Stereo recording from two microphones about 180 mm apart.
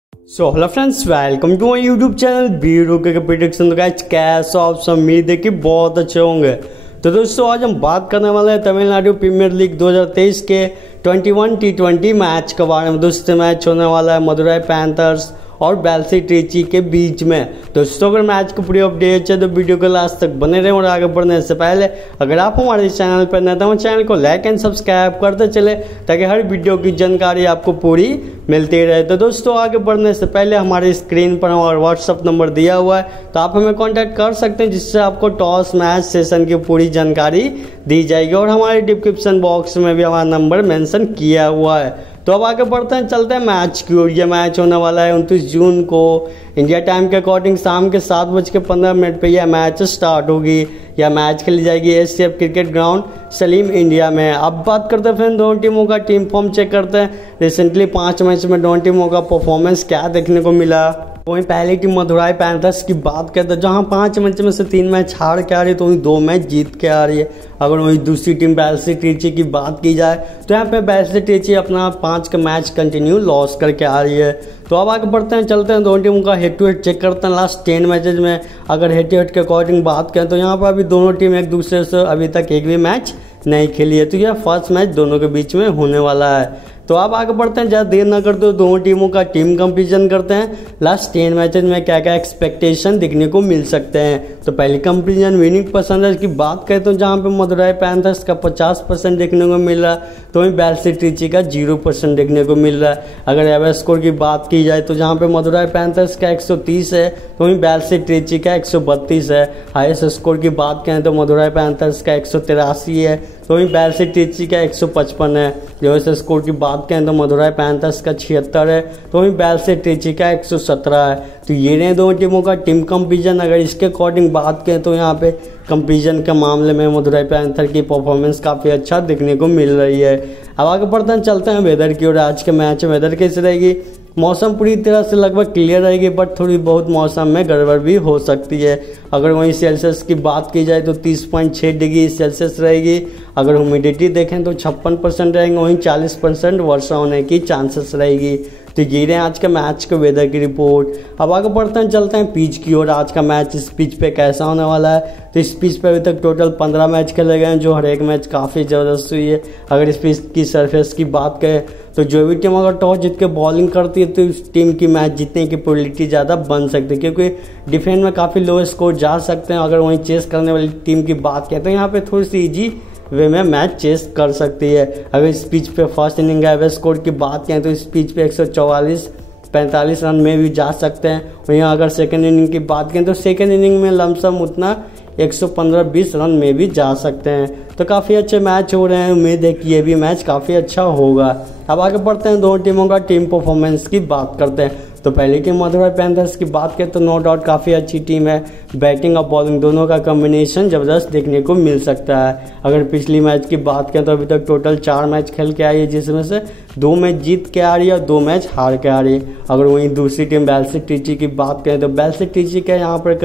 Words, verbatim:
So hello friends, welcome to my YouTube channel Biru के prediction. तो guys कैसे आप सब, उम्मीद है कि बहुत अच्छे होंगे। तो दोस्तों आज हम बात करने वाले हैं तमिलनाडु प्रीमियर लीग दो हज़ार तेईस के इक्कीस टी ट्वेंटी मैच के बारे में। दोस्तों मैच होने वाला है मदुराई पैंथर्स और वेल्सी ट्रिची के बीच में। दोस्तों अगर मैच को पूरी अपडेट है तो वीडियो को लास्ट तक बने रहें। और आगे बढ़ने से पहले अगर आप हमारे चैनल पर नए तो चैनल को लाइक एंड सब्सक्राइब करते चले ताकि हर वीडियो की जानकारी आपको पूरी मिलती रहे। तो दोस्तों आगे बढ़ने से पहले हमारे स्क्रीन पर हमारा व्हाट्सअप नंबर दिया हुआ है, तो आप हमें कॉन्टैक्ट कर सकते हैं जिससे आपको टॉस मैच सेशन की पूरी जानकारी दी जाएगी। और हमारे डिस्क्रिप्शन बॉक्स में भी हमारा नंबर मेंशन किया हुआ है। तो अब आगे बढ़ते हैं, चलते हैं मैच की ओर। ये मैच होने वाला है उनतीस जून को इंडिया टाइम के अकॉर्डिंग शाम के सात बज के पंद्रह मिनट पर यह मैच स्टार्ट होगी। यह मैच खेली जाएगी S C F cricket ground Salim India में। अब बात करते हैं फिर दोनों टीमों का टीम फॉर्म चेक करते हैं। रिसेंटली पाँच मैच में दोनों टीमों का परफॉर्मेंस क्या देखने को मिला। वहीं पहली टीम मदुराई पैंथर्स की बात करते हैं, जहां पांच मैच में से तीन मैच हार के आ रही है तो वहीं दो मैच जीत के आ रही है। अगर वहीं दूसरी टीम वेल्सी ट्रिची की बात की जाए तो यहाँ पे वेल्सी ट्रिची अपना पांच का मैच कंटिन्यू लॉस करके आ रही है। तो अब आगे बढ़ते हैं, चलते हैं दोनों टीमों का हेड टू हेड चेक करते हैं लास्ट टेन मैचेज में। अगर हेड टू हेड के अकॉर्डिंग बात करें तो यहाँ पर अभी दोनों टीम एक दूसरे से अभी तक एक भी मैच नहीं खेली है। तो यह फर्स्ट मैच दोनों के बीच में होने वाला है। तो अब आगे बढ़ते हैं, ज़्यादा देर ना करते हो दोनों टीमों का टीम कंपैरिजन करते हैं लास्ट टेन मैचेज में क्या क्या एक्सपेक्टेशन दिखने को मिल सकते हैं। तो पहली कंपैरिजन विनिंग परसेंटेज की बात करें तो जहां पे मदुराई पैंथर्स का पचास परसेंट देखने को मिल रहा है तो वहीं वेल्सी ट्रिची का जीरो परसेंट देखने को मिल रहा है। अगर एवरेज स्कोर की बात की जाए तो जहां पे मदुराई पैंथर्स का एक सौ तीस है तो वहीं वेल्सी ट्रिची का एक सौ बत्तीस है। हाईएस्ट स्कोर की बात करें तो मदुराई पैंथर्स का एक सौ तिरासी है तो वहीं वेल्सी ट्रिची का एक सौ पचपन है। लोएस्ट स्कोर की बात करें तो मदुराई पैंथर्स का छिहत्तर है तो वहीं वेल्सी ट्रिची का एक सौ सत्रह है। तो ये रहे दोनों टीमों का टीम कंपैरिजन। अगर इसके अकॉर्डिंग बात करें तो यहाँ पे कंपैरिजन के मामले में मदुराई पैंथर की परफॉर्मेंस काफ़ी अच्छा देखने को मिल रही है। अब आगे बढ़ते हैं, चलते हैं वेदर की ओर। आज के मैच में वेदर कैसी रहेगी। मौसम पूरी तरह से लगभग क्लियर रहेगी बट थोड़ी बहुत मौसम में गड़बड़ भी हो सकती है। अगर वहीं सेल्सियस की बात की जाए तो तीस पॉइंट छः डिग्री सेल्सियस रहेगी। अगर ह्यूमिडिटी देखें तो छप्पन परसेंट रहेंगे, वहीं चालीस परसेंट वर्षा होने की चांसेस रहेगी। तो ये रहे आज के मैच के वेदर की रिपोर्ट। अब आगे बढ़ते हैं, चलते हैं पिच की ओर। आज का मैच इस पिच पे कैसा होने वाला है। तो इस पिच पे अभी तक टोटल पंद्रह मैच खेले गए हैं जो हर एक मैच काफ़ी ज़बरदस्त हुई है। अगर इस पिच की सरफेस की बात करें तो जो भी टीम अगर टॉस जीत के बॉलिंग करती है तो उस टीम की मैच जीतने की प्रोबेबिलिटी ज़्यादा बन सकती है क्योंकि डिफेंस में काफ़ी लो स्कोर जा सकते हैं। अगर वहीं चेस करने वाली टीम की बात करें तो यहाँ पे थोड़ी सी ईजी वे में मैच चेस कर सकती है। अगर इस पिच पे फर्स्ट इनिंग एवरेज स्कोर की बात करें तो इस पिच पे एक सौ चौवालीस पैंतालीस रन में भी जा सकते हैं। वहीं अगर सेकेंड इनिंग की बात करें तो सेकेंड इनिंग में लमसम उतना एक सौ पंद्रह बीस रन में भी जा सकते हैं। तो काफ़ी अच्छे मैच हो रहे हैं, उम्मीद है कि ये भी मैच काफ़ी अच्छा होगा। अब आगे बढ़ते हैं, दोनों टीमों का टीम परफॉर्मेंस की बात करते हैं। तो पहली टीम मदुराई पैंथर्स की बात करें तो नो डाउट काफ़ी अच्छी टीम है। बैटिंग और बॉलिंग दोनों का कॉम्बिनेशन ज़बरदस्त देखने को मिल सकता है। अगर पिछली मैच की बात करें तो अभी तक टोटल चार मैच खेल के आई है जिसमें से दो मैच जीत के आ रही है और दो मैच हार के आ रही है। अगर वहीं दूसरी टीम वेल्सी ट्रिची की बात करें तो वेल्सी ट्रिची का यहाँ पर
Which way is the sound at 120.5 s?
25° left (ahead or behind).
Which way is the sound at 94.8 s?
5° left (ahead or behind).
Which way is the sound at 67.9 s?
30° left (ahead or behind).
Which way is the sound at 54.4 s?
25° left (ahead or behind).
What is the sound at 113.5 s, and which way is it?
A man's voice, 25° left (ahead or behind).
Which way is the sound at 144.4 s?
25° left (ahead or behind).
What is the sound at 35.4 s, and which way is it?
A man's voice, 25° left (ahead or behind).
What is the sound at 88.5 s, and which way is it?
Speech, 15° left (ahead or behind).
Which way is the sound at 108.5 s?
25° left (ahead or behind).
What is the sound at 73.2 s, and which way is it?
Speech, 30° left (ahead or behind).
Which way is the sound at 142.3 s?
25° left (ahead or behind).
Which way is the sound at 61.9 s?
25° left (ahead or behind).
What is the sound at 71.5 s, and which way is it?
Speech, centre (ahead or behind).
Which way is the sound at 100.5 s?
30° left (ahead or behind).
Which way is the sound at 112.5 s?
25° left (ahead or behind).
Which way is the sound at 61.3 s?
5° left (ahead or behind).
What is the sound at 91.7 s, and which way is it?
Speech, 5° left (ahead or behind).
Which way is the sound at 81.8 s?
30° left (ahead or behind).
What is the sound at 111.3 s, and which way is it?
Speech, centre (ahead or behind).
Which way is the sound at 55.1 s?
5° left (ahead or behind).